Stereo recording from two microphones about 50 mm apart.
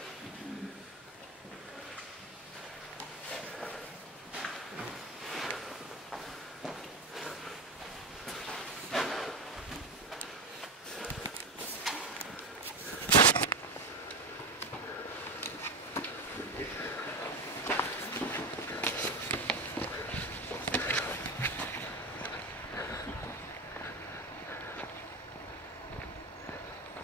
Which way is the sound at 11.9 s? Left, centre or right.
Centre.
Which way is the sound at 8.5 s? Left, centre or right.
Centre.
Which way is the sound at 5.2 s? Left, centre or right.
Centre.